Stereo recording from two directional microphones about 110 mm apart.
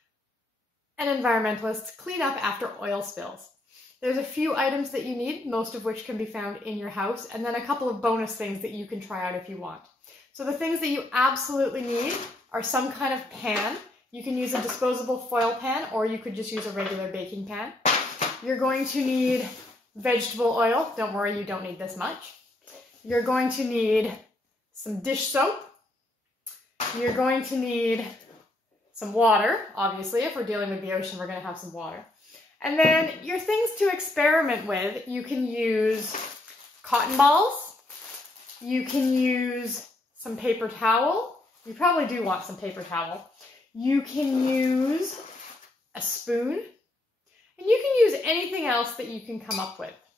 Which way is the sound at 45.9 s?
10° right (ahead or behind).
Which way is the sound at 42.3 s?
15° left (ahead or behind).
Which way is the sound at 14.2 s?
10° right (ahead or behind).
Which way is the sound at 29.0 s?
5° right (ahead or behind).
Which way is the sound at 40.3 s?
5° right (ahead or behind).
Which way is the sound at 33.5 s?
Centre (ahead or behind).